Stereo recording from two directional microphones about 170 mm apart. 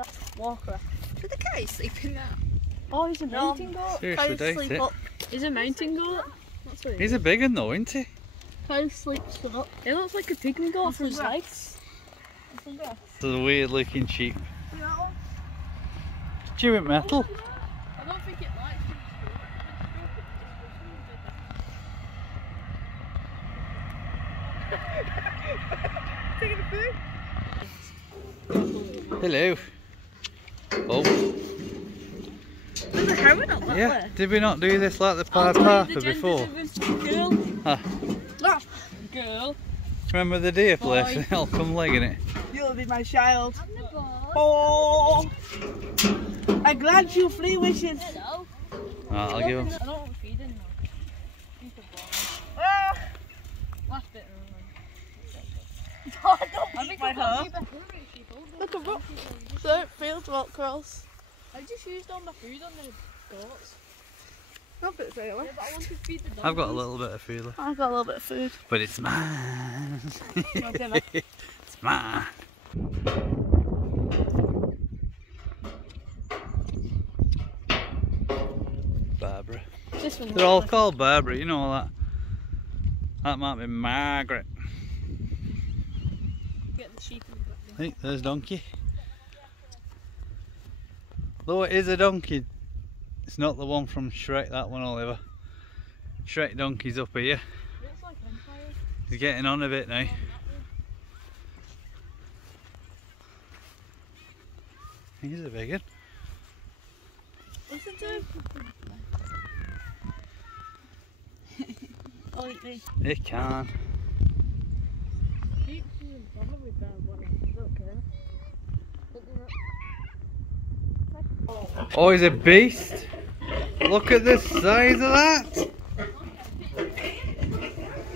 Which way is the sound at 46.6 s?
60° left (ahead or behind).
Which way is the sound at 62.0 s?
40° right (ahead or behind).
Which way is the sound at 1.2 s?
55° right (ahead or behind).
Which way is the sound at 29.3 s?
5° right (ahead or behind).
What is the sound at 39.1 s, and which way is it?
Speech, 30° left (ahead or behind).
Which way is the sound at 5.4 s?
45° left (ahead or behind).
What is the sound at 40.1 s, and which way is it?
Speech, 10° left (ahead or behind).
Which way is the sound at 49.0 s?
5° right (ahead or behind).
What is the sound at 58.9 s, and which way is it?
Speech, 40° right (ahead or behind).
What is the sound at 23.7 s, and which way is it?
Vehicle, 5° right (ahead or behind).